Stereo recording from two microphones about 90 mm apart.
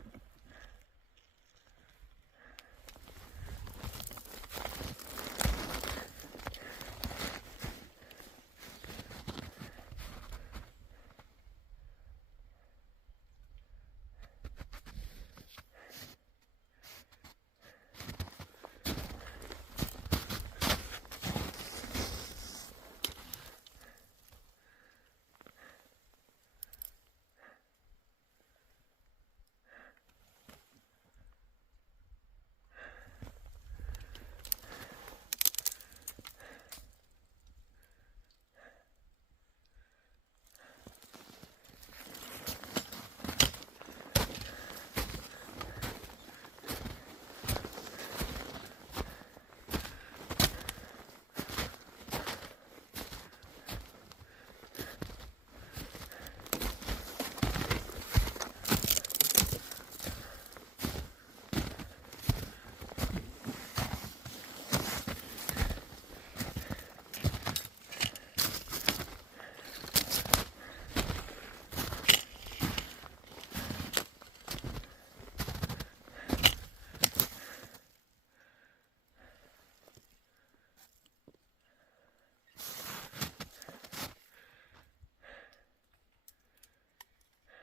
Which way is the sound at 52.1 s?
5° left (ahead or behind).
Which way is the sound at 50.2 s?
20° left (ahead or behind).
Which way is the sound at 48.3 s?
45° right (ahead or behind).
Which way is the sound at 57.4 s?
5° left (ahead or behind).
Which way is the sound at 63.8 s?
10° left (ahead or behind).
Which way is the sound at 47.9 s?
15° right (ahead or behind).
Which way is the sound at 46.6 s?
Centre (ahead or behind).